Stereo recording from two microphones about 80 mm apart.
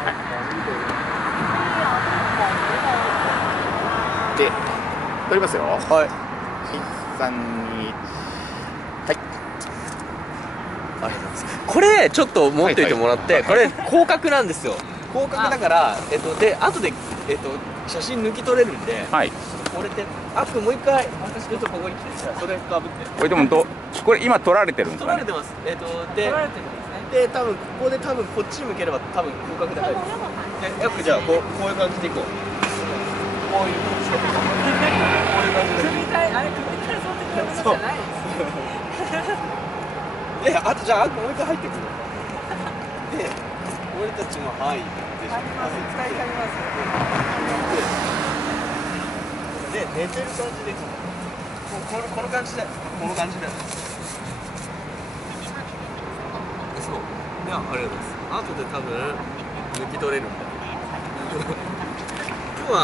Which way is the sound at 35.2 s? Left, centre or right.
Right.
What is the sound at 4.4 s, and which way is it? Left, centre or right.
Speech, left.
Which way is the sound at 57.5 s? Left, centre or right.
Centre.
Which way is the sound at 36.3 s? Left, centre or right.
Centre.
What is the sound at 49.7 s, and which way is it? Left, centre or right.
Speech, centre.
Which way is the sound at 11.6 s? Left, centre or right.
Centre.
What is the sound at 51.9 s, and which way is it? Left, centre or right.
Speech, centre.